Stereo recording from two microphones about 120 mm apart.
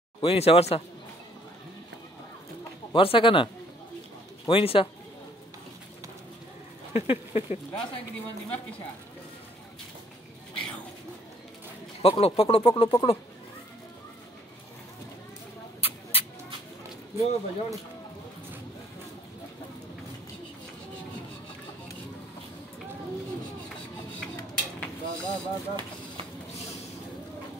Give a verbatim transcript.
वहिनीसा वर्षा वर्षा का ना वहिनीसा पकड़ो पकड़ो पकड़ो पकड़ो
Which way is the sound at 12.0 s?
55° left (ahead or behind).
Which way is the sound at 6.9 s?
60° left (ahead or behind).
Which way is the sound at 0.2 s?
50° left (ahead or behind).